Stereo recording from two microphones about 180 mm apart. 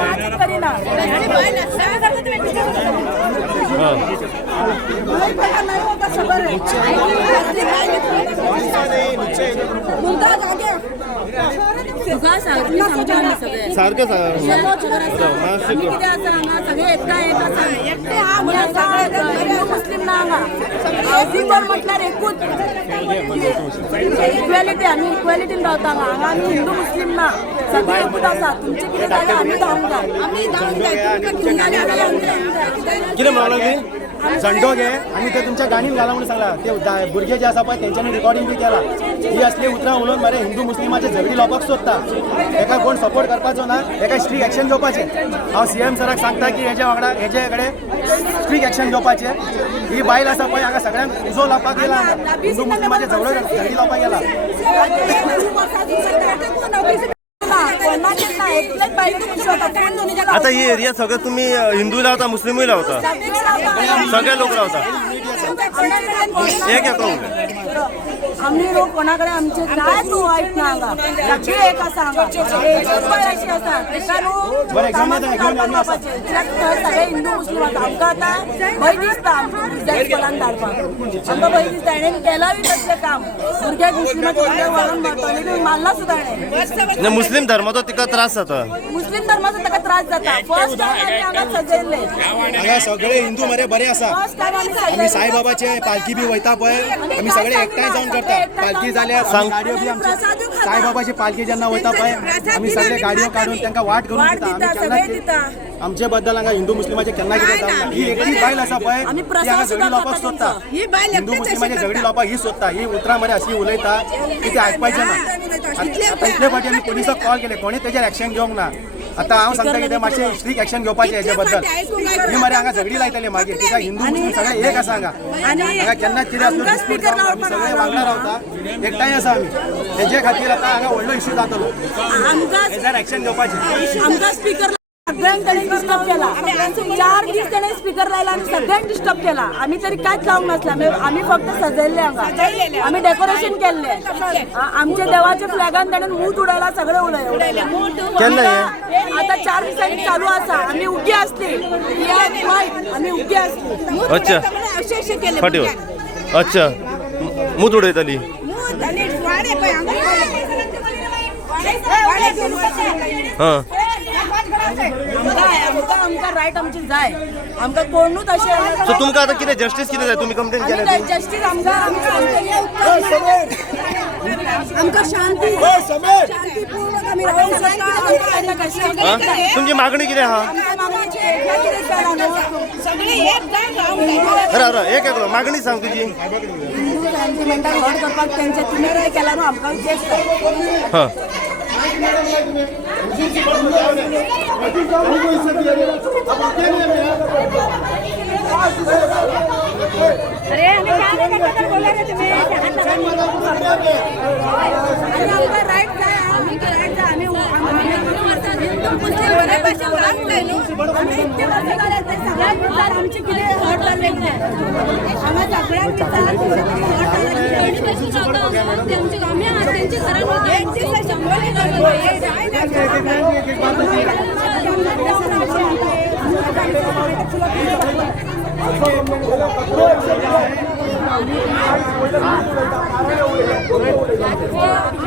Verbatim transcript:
सारखं सगळे एकटा एकटे मुस्लिम ना म्हटल्यार एकूच इक्वेलिटी आमी इक्वेलिटीन रावता हांगा आमी हिंदू मुस्लिम ना सगळे एकूच आसा तुमचे कितें जालें आमी धांवूंक जाय आमी धांवूंक जाय कितें म्हणूंक लागली झंडो घे आनी ते तुमच्या गाणीन घाला म्हणून सांगला ते भुरगे जे आसा पळय तेंच्यांनी रिकॉर्डिंग बी केला ही असली उतरां उलोवन मरे हिंदू मुस्लिमाचे झगडी लावपाक सोदता एका कोण सपोर्ट करपाचो ना एका स्ट्रीक एक्शन घेवपाचें हांव सीएम सराक सांगता की हेजे वांगडा हेजे कडेन स्ट्रीक एक्शन घेवपाचें ही बायल आसा पळय हांगा सगळ्यांक उजो लावपाक गेला हांगा हिंदू मुस्लिमाचे झगडो झगडी लावपाक गेला आता ही एरिया सगळं तुम्ही हिंदू लावता मुस्लिमूय लावता सगळे लोक रावता एक एक आम्ही लोक कोणाकडे आमचे काय तू वाईट ना हांगा सगळे एक आसा हांगा अशी आसा तेका न्हू सगळे हिंदू मुस्लिम आसा आमकां आतां भंय दिसता आमच्या स्कुलान धाडपाक आमकां भंय दिसता हेणें केला बी तसलें काम भुरग्याक मुस्लिमाच्या भुरग्याक व्हरून मारतले मारला सुद्दां हेणें मुस्लिम धर्माचो तिका त्रास जाता मुस्लिम धर्माचो ताका त्रास जाता फर्स्ट टायम आमी हांगा सजयल्ले हांगा सगळे हिंदू मरे बरे आसा आमी साईबाबाचे पालखी बी वयता पळय आमी सगळे एकठांय जावन करता पालखी जाल्यार गाडयो बी आमची साईबाबाची पालखी जेन्ना वयता पळय आमी सगळे गाडयो काडून तांकां वाट करून दिता आमचे बद्दल हांगा हिंदू मुस्लिमाचे केन्ना कितें जावना ही एकटी बायल आसा पळय ती हांगा झगडी लावपाक सोदता हिंदू मुस्लिमाचे झगडी लावपाक ही सोदता ही उतरां मरे अशी उलयता की ते आयकपाचें ना आतां इतले फावटी आमी पुलिसाक कॉल केले कोणी तेजेर एक्शन घेवंक ना आता हांव सांगता की ते मातशें स्ट्रीक एक्शन घेवपाचें हेजे बद्दल ही मरे हांगा झगडी लायतले मागीर तिका हिंदू मुस्लिम सगळे एक आसा हांगा हांगा केन्नाच कितें आसलो डिस्प्यूट जावना आमी सगळे वांगडा रावता एकठांय आसा आमी हेजे खातीर आतां हांगा व्हडलो इश्यू जातलो हेजेर एक्शन घेवपाचें आमकां स्पीकर सगळ्यांनी डिस्टर्ब केला चार दीस तेणें स्पीकर लायला आनी सगळ्यांक डिस्टर्ब केला आमी तरी कांयच जावंक नासलें आमी फक्त सजयल्ले हांगा आमी डेकोरेशन केल्लें आमच्या देवाच्या फ्लॅगान तेणें मूत उडयला सगळे उडयले आतां चार दिसांनी चालू आसा आमी उगी आसली आमी उगी आसली अच्छा अशें अशें केलें अच्छा मूत उडयताली हां आमकां आमकां रायट आमची जाय आमकां कोणूच अशें सो तुमकां आतां कितें जस्टीस कितें जाय तुमी कंप्लेन केल्या जस्टीस आमकां आमकां शांती शांतीपूर्वक आमी रावूंक शकता तुमची मागणी कितें आहा राव एक एक मागणी सांग तुजी सेंटिमेंटल हर्ट करपाक तेंचे तुमी कितें केला न्हू आमकां विशेष हां अरे हमें क्या नहीं करता बोला रे तुम्हें आमका राइट जाय आमका राइट जाय आम्ही हिंदू मुस्लिम बरे भाषा उलट लेलो आम्ही इतके वर्ष झाले ते सगळ्या विचार आमचे किती हर्ट झाले आम्हा सगळ्या विचार हर्ट झाले त्यांचे आम्ही त्यांचे घरात होते एक दिवस शंभर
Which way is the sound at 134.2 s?
75° right (ahead or behind).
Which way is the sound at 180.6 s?
65° left (ahead or behind).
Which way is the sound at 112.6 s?
15° left (ahead or behind).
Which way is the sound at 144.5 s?
10° left (ahead or behind).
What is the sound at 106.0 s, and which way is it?
A man's voice, 25° left (ahead or behind).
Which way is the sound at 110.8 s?
65° right (ahead or behind).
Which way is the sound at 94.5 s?
30° left (ahead or behind).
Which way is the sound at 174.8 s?
40° right (ahead or behind).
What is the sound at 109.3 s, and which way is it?
Speech, 30° right (ahead or behind).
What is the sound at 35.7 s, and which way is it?
Speech, 25° left (ahead or behind).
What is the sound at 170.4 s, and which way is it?
A woman's voice, 20° left (ahead or behind).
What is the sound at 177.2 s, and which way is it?
Speech, 45° right (ahead or behind).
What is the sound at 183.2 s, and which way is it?
Speech, 35° left (ahead or behind).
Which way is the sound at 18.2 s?
15° right (ahead or behind).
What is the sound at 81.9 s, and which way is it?
Speech, 15° left (ahead or behind).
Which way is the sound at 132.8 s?
15° left (ahead or behind).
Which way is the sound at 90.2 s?
50° left (ahead or behind).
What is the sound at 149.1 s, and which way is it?
Speech, 5° right (ahead or behind).